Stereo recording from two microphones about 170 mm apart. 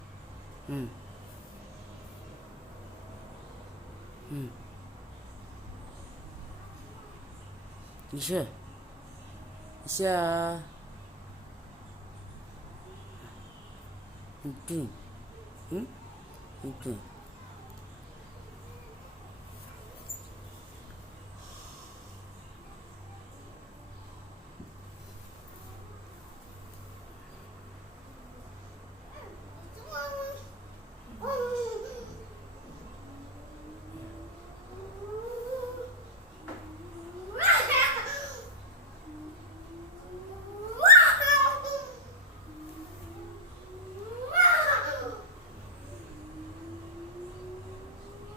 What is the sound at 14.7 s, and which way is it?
Speech, 5° right (ahead or behind).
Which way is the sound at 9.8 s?
15° right (ahead or behind).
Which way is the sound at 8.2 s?
5° right (ahead or behind).